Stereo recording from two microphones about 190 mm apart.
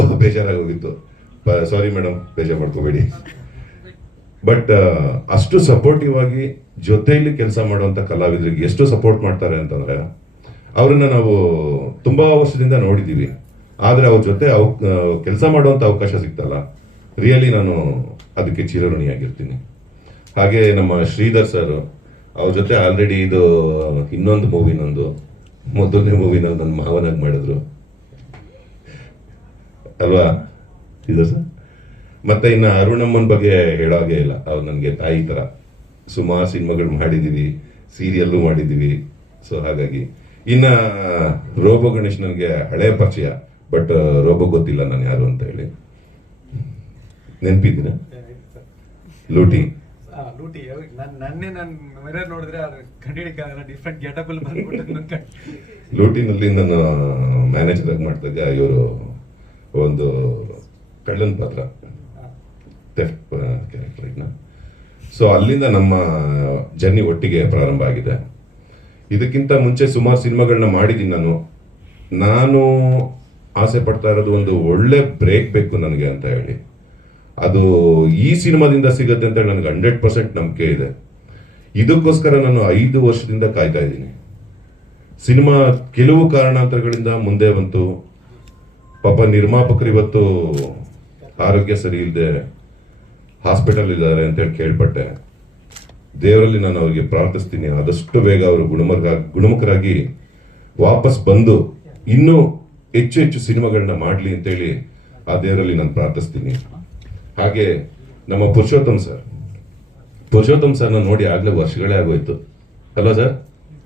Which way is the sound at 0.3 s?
50° right (ahead or behind).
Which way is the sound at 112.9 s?
45° right (ahead or behind).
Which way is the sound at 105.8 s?
45° right (ahead or behind).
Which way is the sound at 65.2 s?
50° right (ahead or behind).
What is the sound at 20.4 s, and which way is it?
Speech, 45° right (ahead or behind).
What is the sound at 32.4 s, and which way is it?
A man's voice, 45° right (ahead or behind).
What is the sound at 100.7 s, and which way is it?
A man's voice, 45° right (ahead or behind).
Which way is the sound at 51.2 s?
Centre (ahead or behind).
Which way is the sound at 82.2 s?
45° right (ahead or behind).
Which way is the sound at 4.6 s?
45° right (ahead or behind).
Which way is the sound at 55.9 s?
40° right (ahead or behind).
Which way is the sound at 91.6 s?
50° right (ahead or behind).